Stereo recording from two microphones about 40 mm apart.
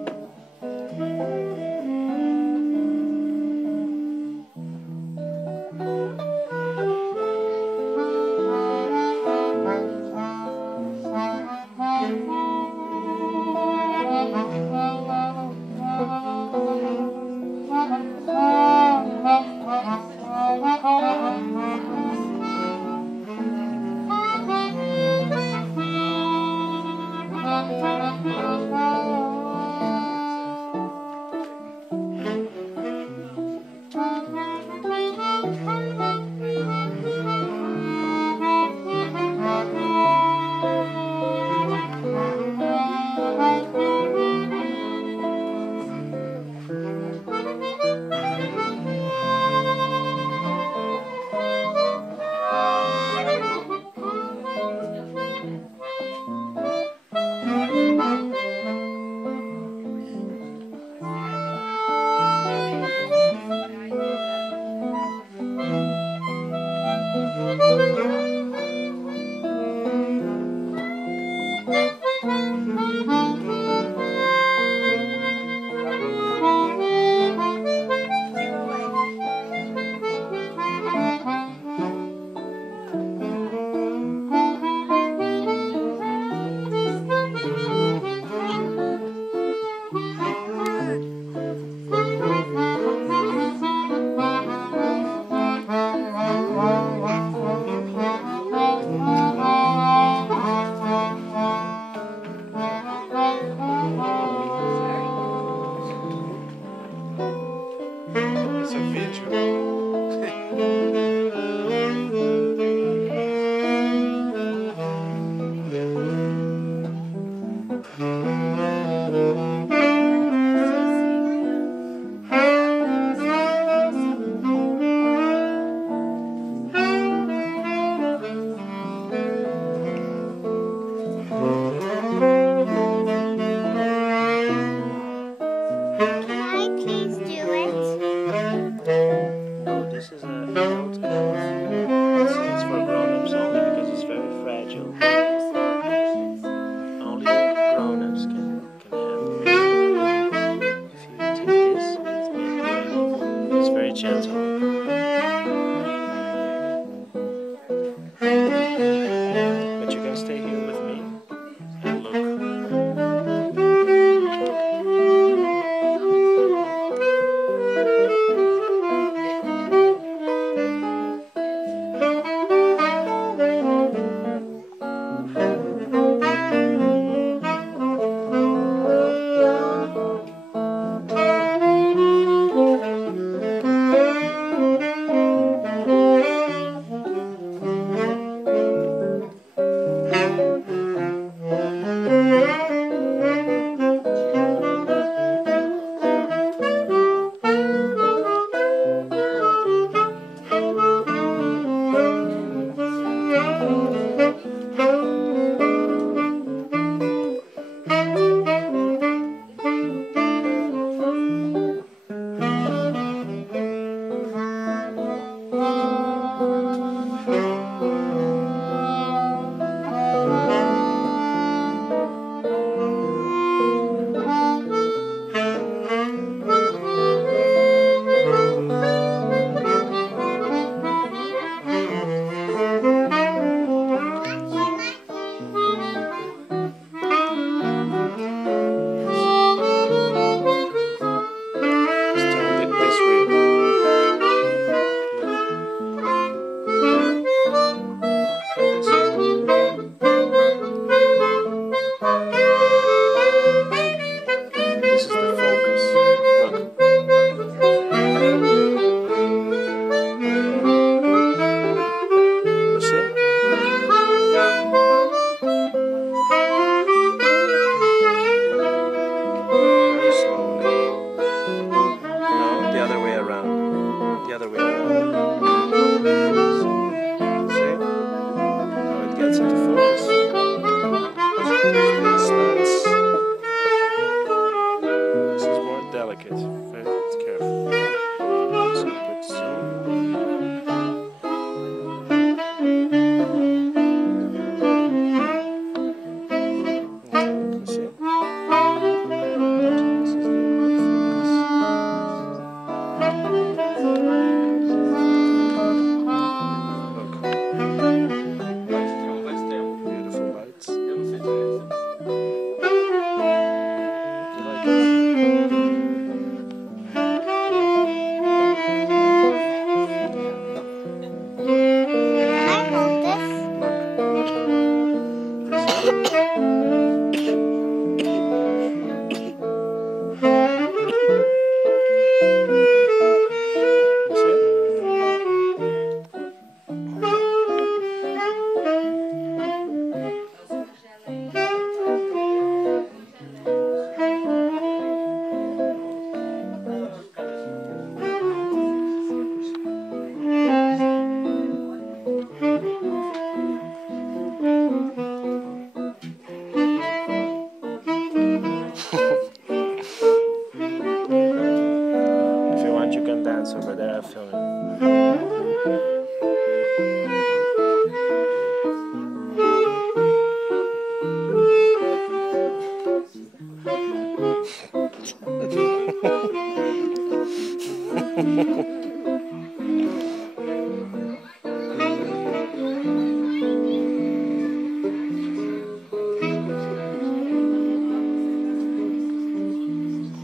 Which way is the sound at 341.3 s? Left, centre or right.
Centre.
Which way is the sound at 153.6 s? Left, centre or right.
Centre.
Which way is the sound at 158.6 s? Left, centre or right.
Centre.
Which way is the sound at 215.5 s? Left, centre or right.
Centre.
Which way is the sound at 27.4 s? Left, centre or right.
Centre.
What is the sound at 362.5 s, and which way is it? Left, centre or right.
Music, centre.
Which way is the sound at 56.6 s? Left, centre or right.
Centre.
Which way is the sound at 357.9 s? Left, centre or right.
Centre.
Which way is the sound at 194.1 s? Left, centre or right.
Centre.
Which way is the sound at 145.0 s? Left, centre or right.
Centre.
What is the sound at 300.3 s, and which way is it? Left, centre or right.
Music, centre.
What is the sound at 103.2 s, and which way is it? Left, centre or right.
Music, left.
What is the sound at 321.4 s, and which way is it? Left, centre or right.
Saxophone, centre.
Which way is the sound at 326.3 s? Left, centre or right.
Left.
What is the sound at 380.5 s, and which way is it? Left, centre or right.
Music, centre.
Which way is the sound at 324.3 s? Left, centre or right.
Centre.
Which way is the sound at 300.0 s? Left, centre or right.
Centre.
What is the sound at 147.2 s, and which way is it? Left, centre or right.
Saxophone, centre.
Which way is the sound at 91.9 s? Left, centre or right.
Centre.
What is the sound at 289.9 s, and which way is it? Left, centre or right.
Music, centre.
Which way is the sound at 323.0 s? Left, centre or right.
Centre.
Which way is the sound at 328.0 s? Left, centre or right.
Centre.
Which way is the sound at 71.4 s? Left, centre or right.
Centre.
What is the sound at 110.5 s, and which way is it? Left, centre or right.
Saxophone, left.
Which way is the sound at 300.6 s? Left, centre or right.
Centre.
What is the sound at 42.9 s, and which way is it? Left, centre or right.
Harmonica, centre.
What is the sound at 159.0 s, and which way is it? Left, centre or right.
Music, centre.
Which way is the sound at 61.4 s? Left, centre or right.
Centre.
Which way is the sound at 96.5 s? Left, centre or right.
Centre.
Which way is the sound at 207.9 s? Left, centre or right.
Centre.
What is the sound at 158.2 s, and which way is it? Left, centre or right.
Saxophone, centre.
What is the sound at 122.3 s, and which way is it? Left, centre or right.
Saxophone, centre.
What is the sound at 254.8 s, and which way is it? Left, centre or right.
Music, centre.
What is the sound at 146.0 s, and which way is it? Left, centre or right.
Music, centre.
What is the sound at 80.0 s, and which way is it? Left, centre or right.
Music, centre.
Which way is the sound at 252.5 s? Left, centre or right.
Centre.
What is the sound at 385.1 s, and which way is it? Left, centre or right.
Music, centre.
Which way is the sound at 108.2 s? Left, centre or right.
Left.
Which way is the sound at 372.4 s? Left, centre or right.
Centre.